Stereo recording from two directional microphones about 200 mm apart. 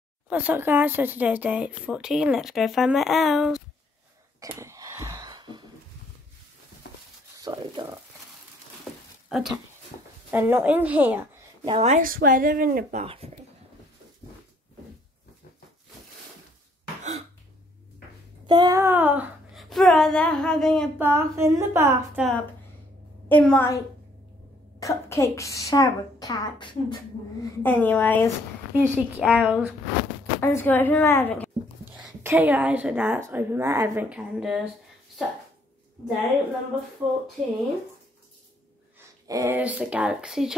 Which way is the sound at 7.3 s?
20° right (ahead or behind).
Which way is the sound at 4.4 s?
15° right (ahead or behind).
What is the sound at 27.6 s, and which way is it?
A woman's voice, 10° left (ahead or behind).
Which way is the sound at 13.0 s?
30° right (ahead or behind).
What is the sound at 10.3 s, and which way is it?
A woman's voice, 10° right (ahead or behind).